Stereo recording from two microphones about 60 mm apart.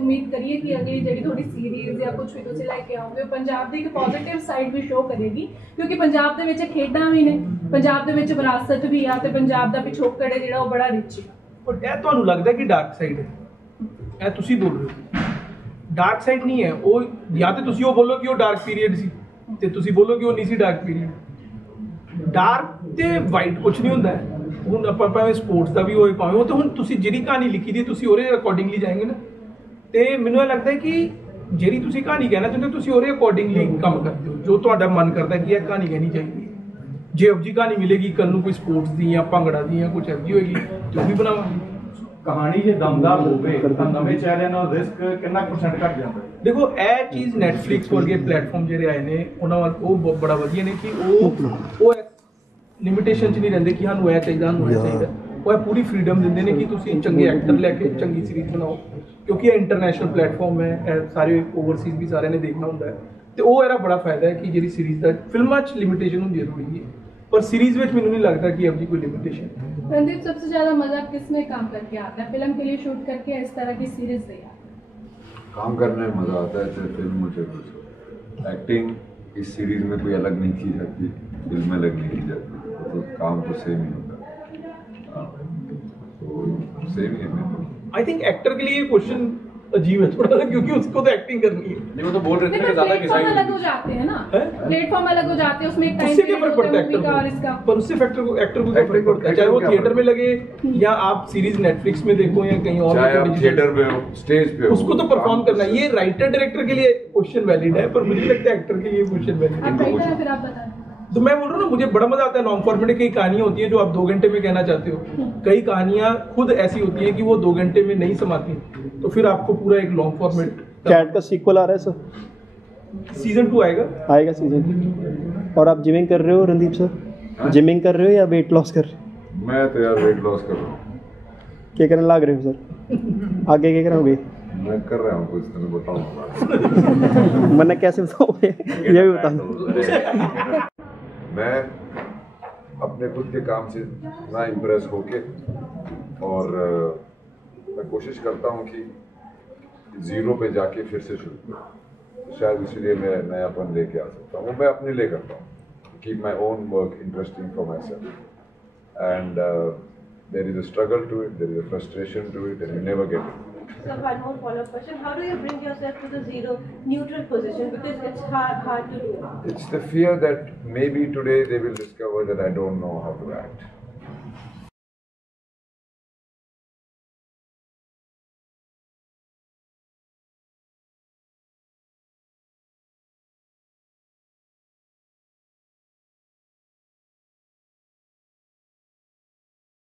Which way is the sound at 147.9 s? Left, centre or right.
Centre.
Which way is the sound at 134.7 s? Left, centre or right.
Centre.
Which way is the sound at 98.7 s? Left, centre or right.
Left.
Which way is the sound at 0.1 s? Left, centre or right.
Left.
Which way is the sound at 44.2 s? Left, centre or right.
Left.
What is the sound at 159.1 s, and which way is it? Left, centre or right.
A man's voice, centre.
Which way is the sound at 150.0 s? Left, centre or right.
Centre.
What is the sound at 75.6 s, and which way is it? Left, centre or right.
A man's voice, centre.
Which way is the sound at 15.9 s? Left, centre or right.
Centre.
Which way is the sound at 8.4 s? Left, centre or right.
Left.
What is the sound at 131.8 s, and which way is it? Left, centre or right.
A man's voice, centre.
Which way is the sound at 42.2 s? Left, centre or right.
Centre.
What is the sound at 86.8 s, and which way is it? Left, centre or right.
A man's voice, left.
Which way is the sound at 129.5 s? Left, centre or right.
Left.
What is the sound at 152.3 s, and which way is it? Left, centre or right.
A man's voice, left.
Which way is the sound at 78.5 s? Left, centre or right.
Left.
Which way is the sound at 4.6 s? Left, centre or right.
Left.